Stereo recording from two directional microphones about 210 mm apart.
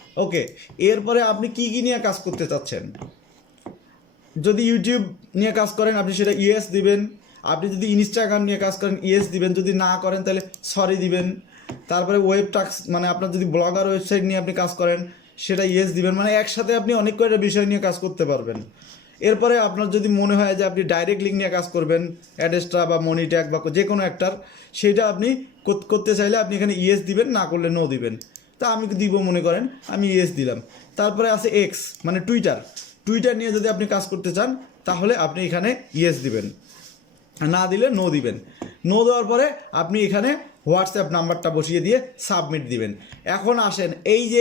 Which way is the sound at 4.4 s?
50° left (ahead or behind).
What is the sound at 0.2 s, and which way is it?
Speech, 50° left (ahead or behind).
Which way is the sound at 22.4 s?
55° left (ahead or behind).